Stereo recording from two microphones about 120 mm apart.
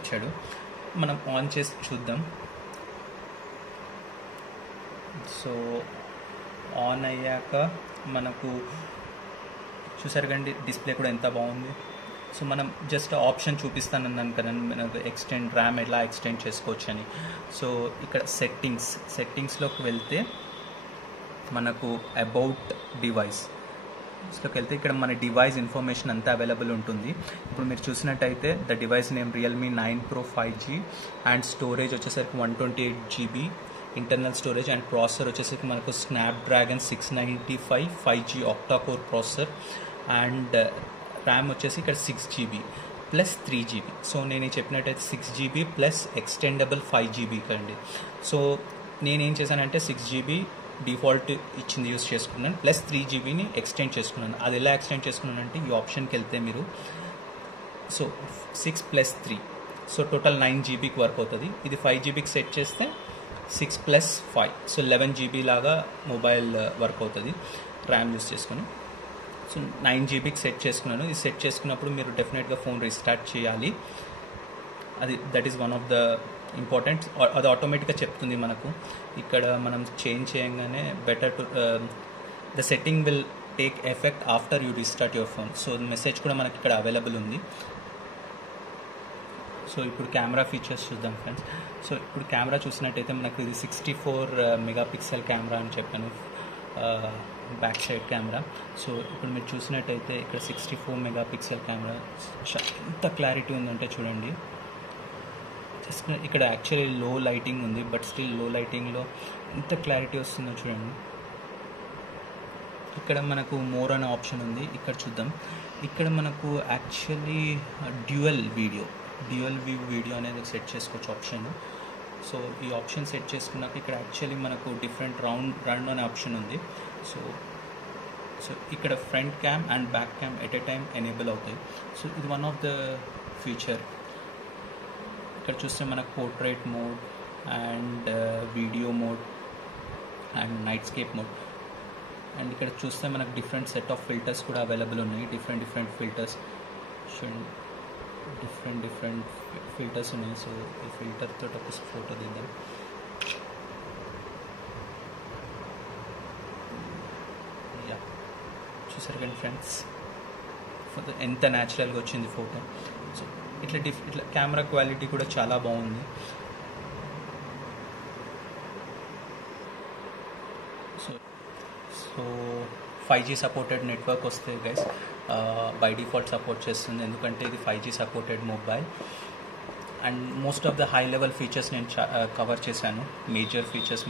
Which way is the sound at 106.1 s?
90° right.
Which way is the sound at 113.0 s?
60° right (ahead or behind).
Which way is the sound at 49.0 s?
90° right.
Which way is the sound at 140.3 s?
60° right (ahead or behind).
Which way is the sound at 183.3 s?
90° right.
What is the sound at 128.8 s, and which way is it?
Speech, 65° right (ahead or behind).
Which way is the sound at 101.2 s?
75° right (ahead or behind).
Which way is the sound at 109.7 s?
75° right (ahead or behind).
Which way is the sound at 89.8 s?
70° right (ahead or behind).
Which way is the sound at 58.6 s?
90° right.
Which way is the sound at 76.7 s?
90° right.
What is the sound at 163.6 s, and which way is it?
A man's voice, 75° right (ahead or behind).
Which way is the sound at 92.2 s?
80° right.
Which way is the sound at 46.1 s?
85° right.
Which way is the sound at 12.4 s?
75° right (ahead or behind).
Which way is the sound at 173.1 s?
90° right.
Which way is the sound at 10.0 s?
70° right (ahead or behind).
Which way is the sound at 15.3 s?
60° right (ahead or behind).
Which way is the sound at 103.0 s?
85° right.